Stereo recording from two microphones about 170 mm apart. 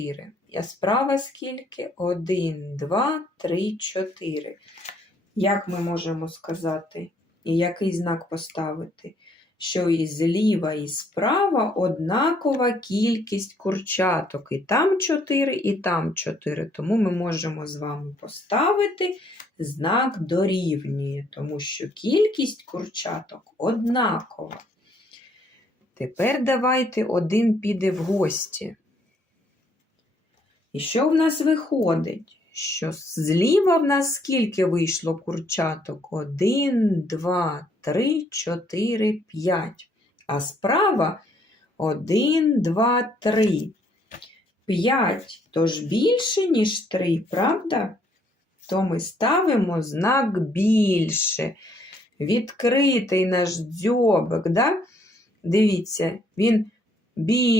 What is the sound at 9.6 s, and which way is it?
Speech, 25° left (ahead or behind).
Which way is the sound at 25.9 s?
10° left (ahead or behind).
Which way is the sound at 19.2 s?
30° left (ahead or behind).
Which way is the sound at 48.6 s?
30° left (ahead or behind).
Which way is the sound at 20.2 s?
25° left (ahead or behind).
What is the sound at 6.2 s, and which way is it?
Speech, 30° left (ahead or behind).